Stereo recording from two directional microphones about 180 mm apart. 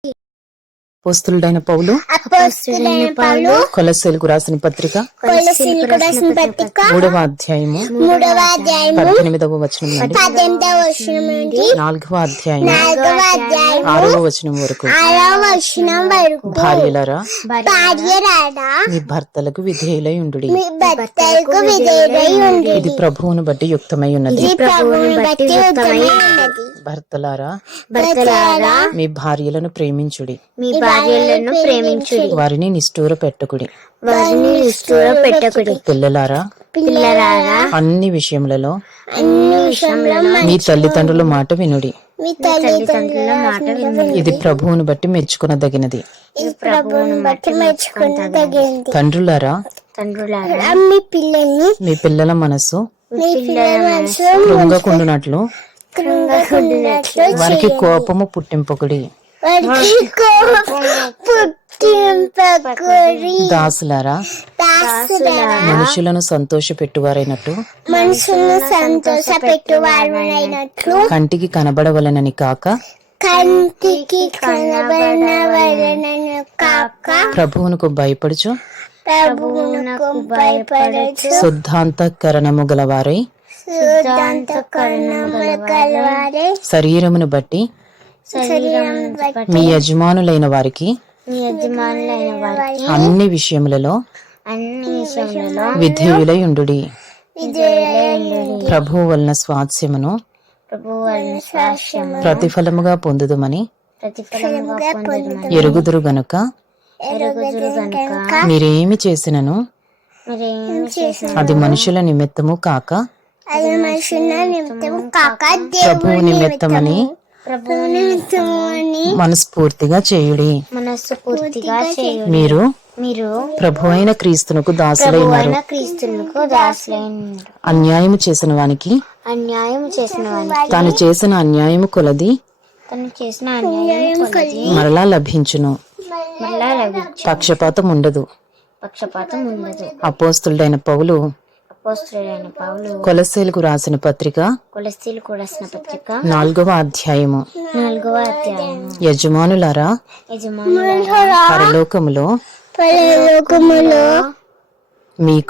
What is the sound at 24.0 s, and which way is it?
Speech, 20° left (ahead or behind).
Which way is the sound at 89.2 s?
15° right (ahead or behind).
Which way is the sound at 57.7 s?
15° left (ahead or behind).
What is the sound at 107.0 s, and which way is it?
A woman's voice, 20° right (ahead or behind).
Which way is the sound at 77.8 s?
Centre (ahead or behind).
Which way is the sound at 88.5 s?
20° right (ahead or behind).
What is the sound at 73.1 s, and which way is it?
Child singing, 20° right (ahead or behind).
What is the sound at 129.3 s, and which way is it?
A child's voice, 20° right (ahead or behind).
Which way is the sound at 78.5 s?
20° right (ahead or behind).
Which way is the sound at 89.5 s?
Centre (ahead or behind).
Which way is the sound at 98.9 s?
Centre (ahead or behind).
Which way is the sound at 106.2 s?
20° left (ahead or behind).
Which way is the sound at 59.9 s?
20° right (ahead or behind).